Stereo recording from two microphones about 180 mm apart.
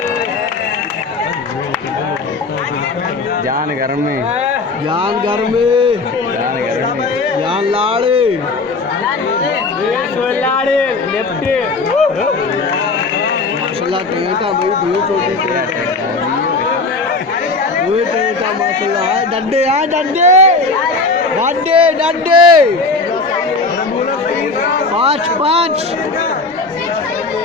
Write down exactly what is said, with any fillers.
जान घर में जान घर में जान घर में जान लाड़े लाड़े लेफ्टे माशाल्लाह टेंटा भाई दो छोटी टेंटा वो टेंटा माशाल्लाह है डंडे है डंडे डंडे डंडे पाँच पाँच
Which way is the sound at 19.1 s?
35° right (ahead or behind).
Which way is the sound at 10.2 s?
5° left (ahead or behind).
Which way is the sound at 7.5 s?
30° right (ahead or behind).